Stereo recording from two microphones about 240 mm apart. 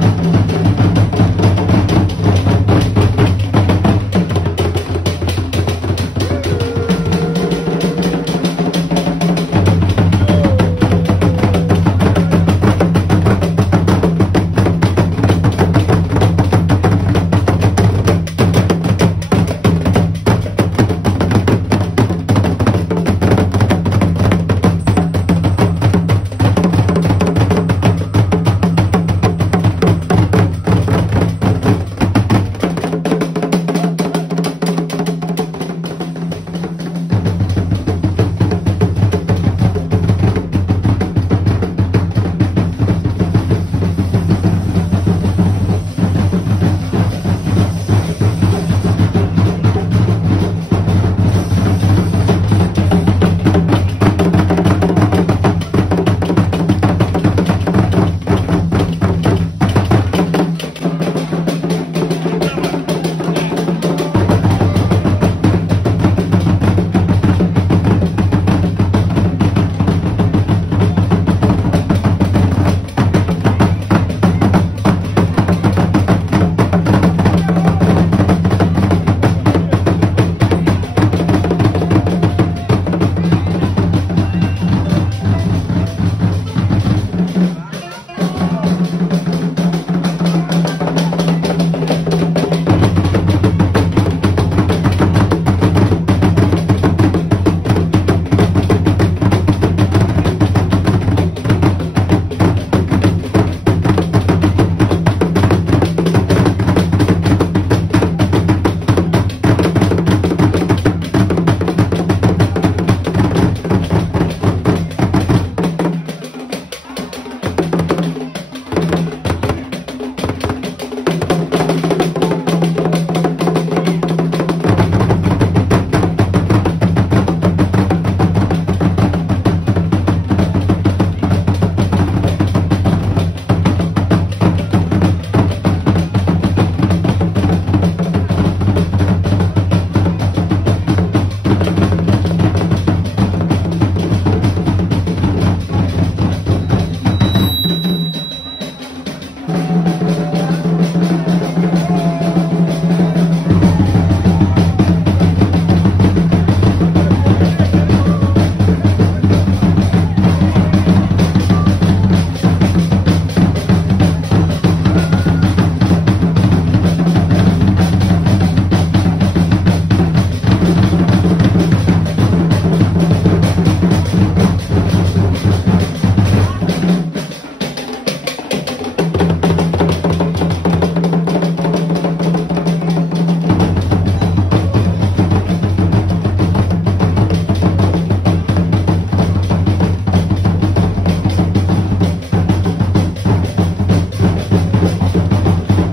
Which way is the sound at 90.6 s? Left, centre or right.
Centre.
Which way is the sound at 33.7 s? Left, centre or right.
Centre.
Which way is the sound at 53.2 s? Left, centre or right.
Centre.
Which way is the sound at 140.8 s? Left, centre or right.
Centre.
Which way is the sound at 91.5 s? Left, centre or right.
Centre.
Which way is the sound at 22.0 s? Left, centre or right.
Centre.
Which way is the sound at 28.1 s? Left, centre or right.
Centre.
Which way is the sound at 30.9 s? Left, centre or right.
Centre.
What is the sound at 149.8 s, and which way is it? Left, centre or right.
Music, centre.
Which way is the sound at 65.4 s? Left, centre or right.
Centre.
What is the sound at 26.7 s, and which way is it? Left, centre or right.
Music, centre.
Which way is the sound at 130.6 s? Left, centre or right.
Centre.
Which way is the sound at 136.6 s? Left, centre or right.
Centre.